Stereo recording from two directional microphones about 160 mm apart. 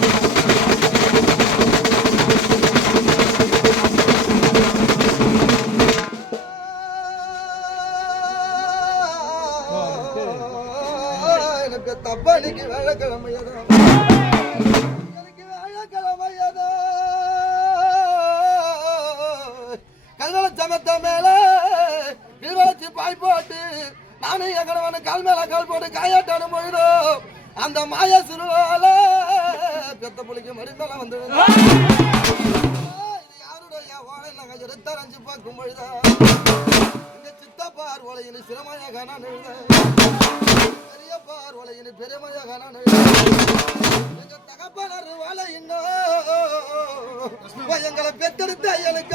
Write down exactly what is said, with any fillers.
எனக்கு தப்பானிக்கு வேலைக்கிழமையதான் எனக்கு வேலைக்கிழமையதான் கல்வள சமத்த மேல வில்வளச்சி பாய் போட்டு நானும் என் கணவனு கால் மேல கால் போட்டு காயாட்டான போயிடும் அந்த மாயா சிறுவால பெத்த புளிக்கு மடி மேல வந்து யாருடைய ஓலையில எடுத்தரைஞ்சு பார்க்கும் பொழுதா இந்த சித்தப்பார் ஓலையின் சிரமயாக நான் எழுத பெரியப்பார் ஓலையின் பெருமையாக நான் எழுத எங்க தகப்பனர் ஓலை இன்னும் எங்களை பெத்தெடுத்த எனக்கு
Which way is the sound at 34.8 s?
20° left (ahead or behind).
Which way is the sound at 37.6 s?
20° left (ahead or behind).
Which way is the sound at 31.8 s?
5° left (ahead or behind).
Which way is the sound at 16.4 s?
30° left (ahead or behind).